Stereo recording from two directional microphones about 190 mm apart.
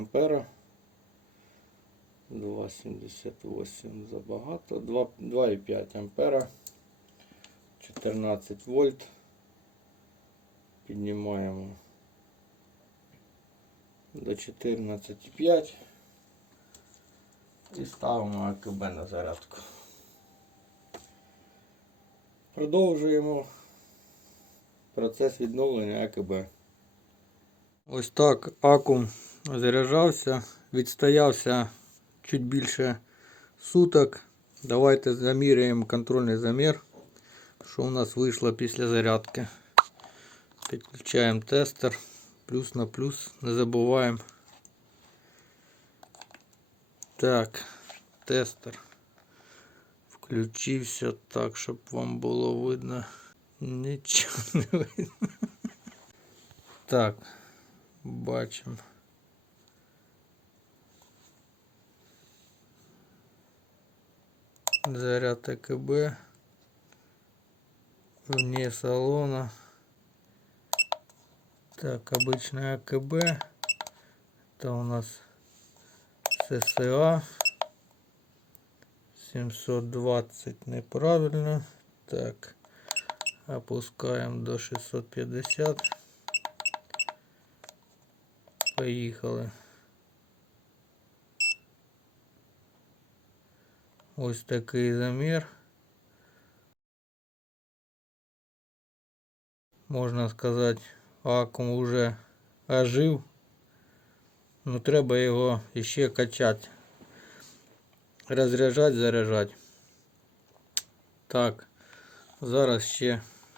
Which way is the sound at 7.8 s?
50° right (ahead or behind).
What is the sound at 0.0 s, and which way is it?
Speech, 45° right (ahead or behind).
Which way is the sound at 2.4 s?
45° right (ahead or behind).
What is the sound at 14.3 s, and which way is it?
Speech, 45° right (ahead or behind).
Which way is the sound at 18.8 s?
35° right (ahead or behind).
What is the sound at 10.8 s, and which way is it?
Speech, 45° right (ahead or behind).